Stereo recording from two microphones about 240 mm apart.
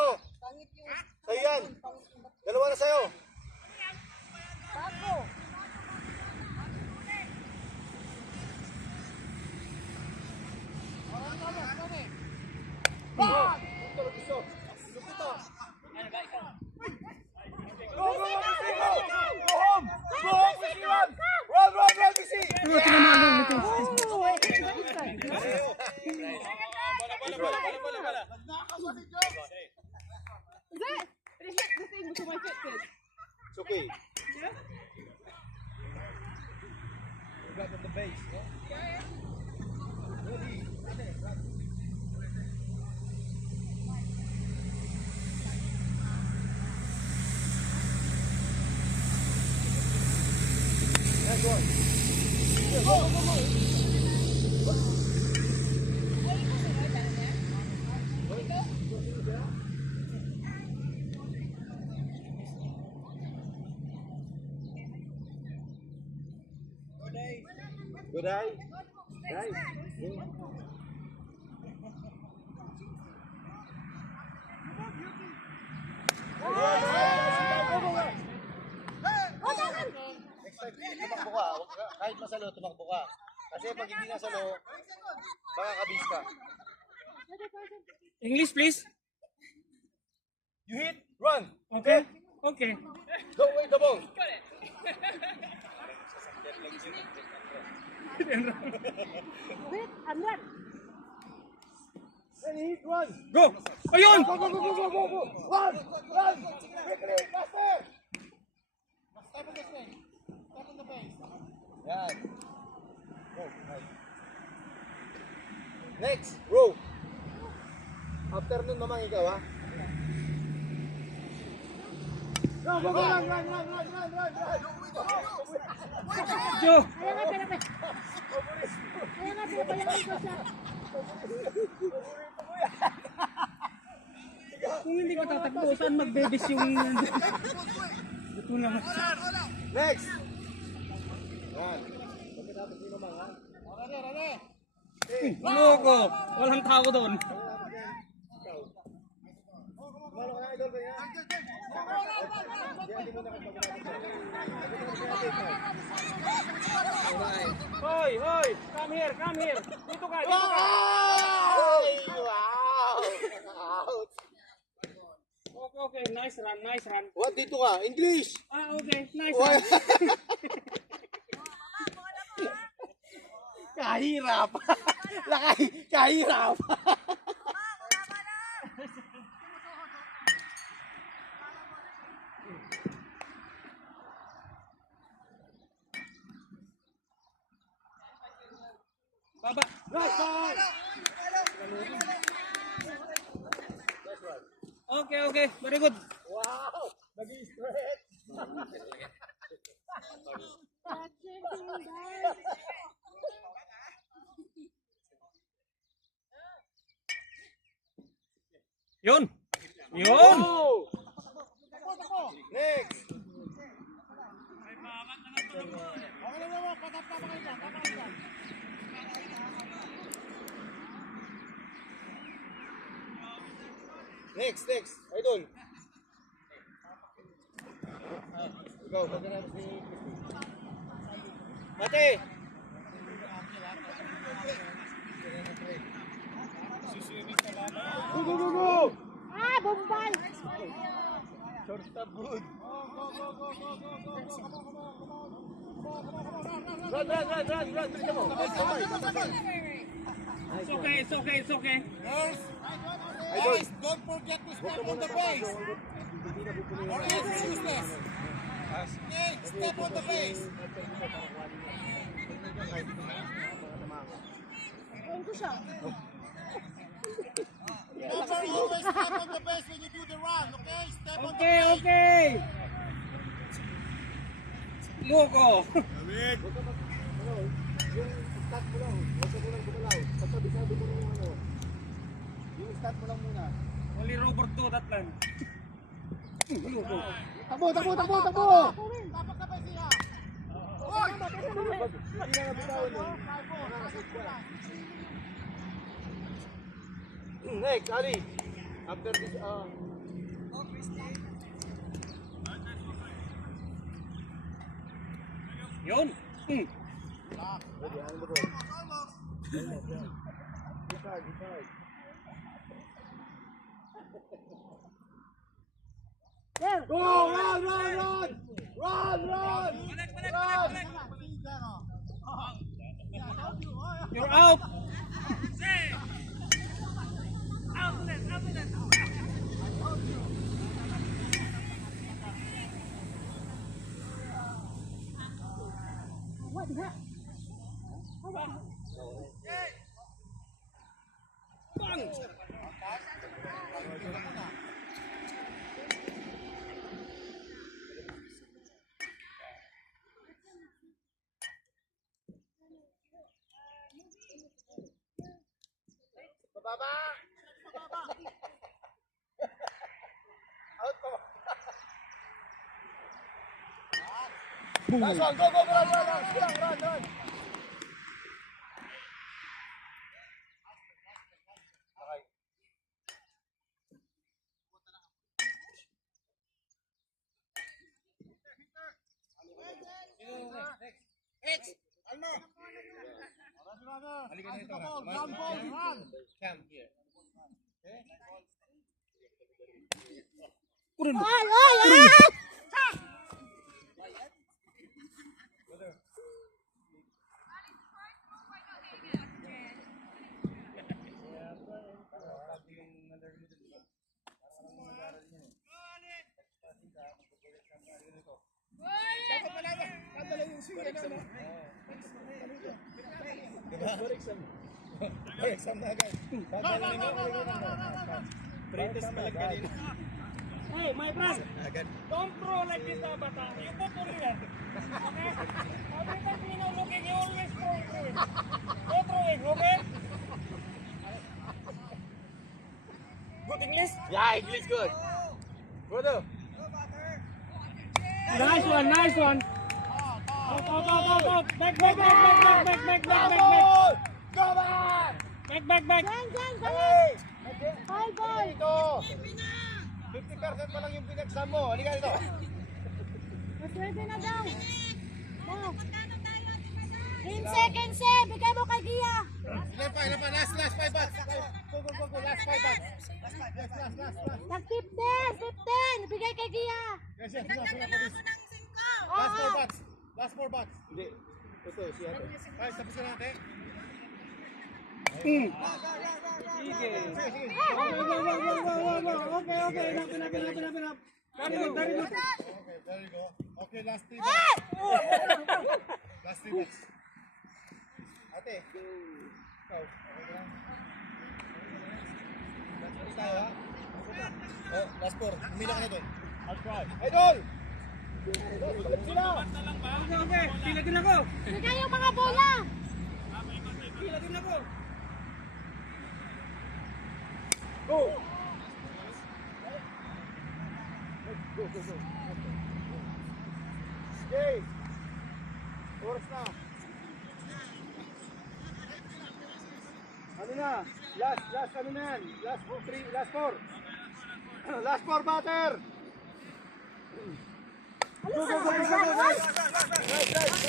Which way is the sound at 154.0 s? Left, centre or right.
Centre.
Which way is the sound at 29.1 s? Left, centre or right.
Left.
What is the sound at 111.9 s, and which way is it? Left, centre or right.
Speech, centre.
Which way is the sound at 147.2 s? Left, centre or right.
Left.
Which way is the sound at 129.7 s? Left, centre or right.
Right.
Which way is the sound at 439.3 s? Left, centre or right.
Left.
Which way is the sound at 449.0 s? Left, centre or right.
Left.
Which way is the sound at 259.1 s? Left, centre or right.
Left.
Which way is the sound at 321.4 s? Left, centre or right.
Centre.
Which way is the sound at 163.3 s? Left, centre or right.
Centre.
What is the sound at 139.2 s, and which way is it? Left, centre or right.
Speech, centre.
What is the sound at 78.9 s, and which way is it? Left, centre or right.
Music, centre.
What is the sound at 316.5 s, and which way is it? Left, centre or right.
Chop, centre.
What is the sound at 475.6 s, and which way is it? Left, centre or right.
Speech, right.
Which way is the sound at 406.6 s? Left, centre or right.
Left.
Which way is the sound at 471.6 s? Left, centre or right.
Left.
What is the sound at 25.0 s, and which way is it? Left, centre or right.
Run, left.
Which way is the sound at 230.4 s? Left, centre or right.
Left.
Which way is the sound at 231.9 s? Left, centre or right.
Left.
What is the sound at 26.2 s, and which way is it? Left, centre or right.
Run, centre.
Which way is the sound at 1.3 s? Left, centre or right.
Centre.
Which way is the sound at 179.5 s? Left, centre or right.
Right.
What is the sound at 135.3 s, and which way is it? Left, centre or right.
Speech, left.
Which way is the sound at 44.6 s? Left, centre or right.
Right.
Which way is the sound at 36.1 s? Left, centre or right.
Right.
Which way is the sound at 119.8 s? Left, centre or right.
Right.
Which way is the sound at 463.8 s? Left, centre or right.
Left.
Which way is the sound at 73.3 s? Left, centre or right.
Right.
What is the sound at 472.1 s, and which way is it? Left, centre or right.
Speech, left.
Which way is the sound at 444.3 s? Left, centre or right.
Left.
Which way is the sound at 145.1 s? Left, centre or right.
Left.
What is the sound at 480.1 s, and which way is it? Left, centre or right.
Speech, left.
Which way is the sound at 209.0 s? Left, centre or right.
Left.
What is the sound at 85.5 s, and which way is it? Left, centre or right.
Speech, centre.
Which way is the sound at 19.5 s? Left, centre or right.
Centre.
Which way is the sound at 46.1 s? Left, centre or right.
Right.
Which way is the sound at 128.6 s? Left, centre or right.
Right.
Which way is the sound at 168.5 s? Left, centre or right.
Left.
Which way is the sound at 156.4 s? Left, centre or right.
Right.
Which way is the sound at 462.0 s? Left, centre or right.
Left.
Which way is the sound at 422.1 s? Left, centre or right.
Right.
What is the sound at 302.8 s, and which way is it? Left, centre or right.
Vehicle, right.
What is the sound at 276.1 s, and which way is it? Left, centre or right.
Speech, left.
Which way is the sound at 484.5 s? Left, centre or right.
Centre.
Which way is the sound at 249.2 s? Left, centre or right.
Left.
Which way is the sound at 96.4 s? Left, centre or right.
Left.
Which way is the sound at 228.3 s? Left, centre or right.
Left.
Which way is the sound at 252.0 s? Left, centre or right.
Left.